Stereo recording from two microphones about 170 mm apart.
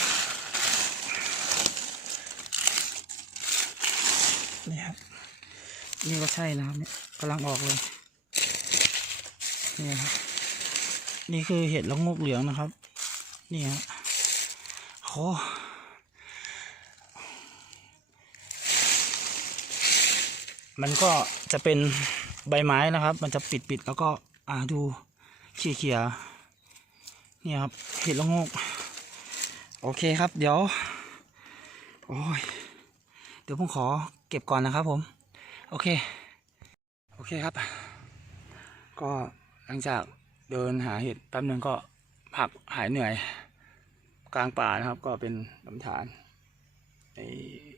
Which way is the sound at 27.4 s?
Centre (ahead or behind).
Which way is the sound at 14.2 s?
75° left (ahead or behind).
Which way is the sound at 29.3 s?
80° left.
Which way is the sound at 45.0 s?
25° right (ahead or behind).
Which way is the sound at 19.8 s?
75° left (ahead or behind).